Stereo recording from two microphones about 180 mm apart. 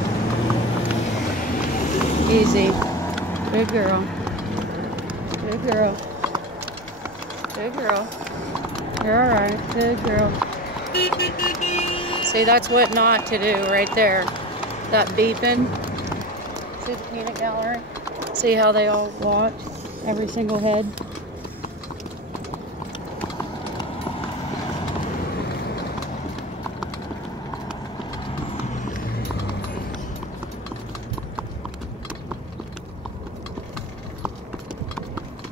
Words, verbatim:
Easy. Good girl. Good girl. Good girl. You're alright. Good girl. See, that's what not to do right there. That beeping. See the peanut gallery? See how they all watch every single head?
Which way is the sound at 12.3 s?
60° right (ahead or behind).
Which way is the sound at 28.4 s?
40° left (ahead or behind).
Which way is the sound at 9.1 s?
65° right (ahead or behind).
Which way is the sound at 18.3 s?
65° right (ahead or behind).